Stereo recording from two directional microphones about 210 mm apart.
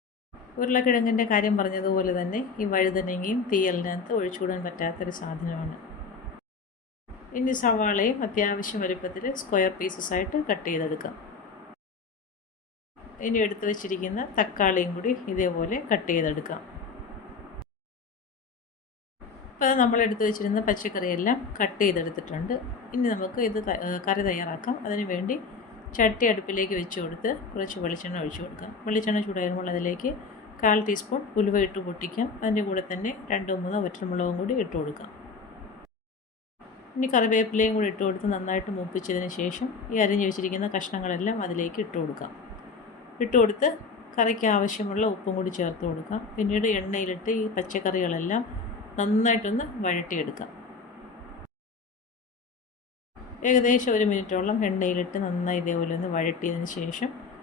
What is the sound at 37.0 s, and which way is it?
A woman's voice, 35° left (ahead or behind).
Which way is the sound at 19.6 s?
40° left (ahead or behind).